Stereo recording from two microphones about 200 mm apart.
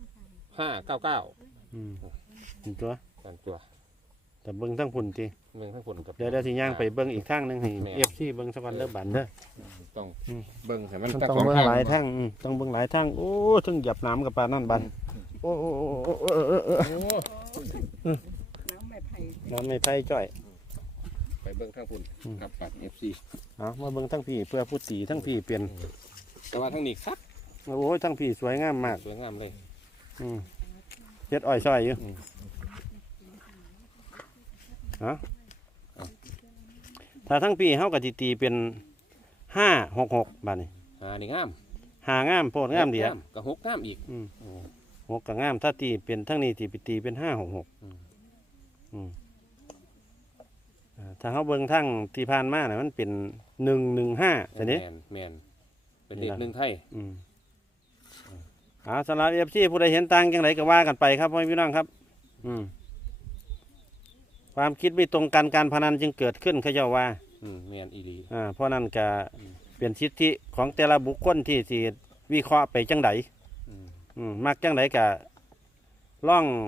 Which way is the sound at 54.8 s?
25° left (ahead or behind).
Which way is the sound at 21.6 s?
55° left (ahead or behind).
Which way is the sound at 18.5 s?
25° right (ahead or behind).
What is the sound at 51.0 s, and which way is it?
Speech, 10° left (ahead or behind).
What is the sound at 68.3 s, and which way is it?
Speech, 10° left (ahead or behind).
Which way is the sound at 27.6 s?
15° left (ahead or behind).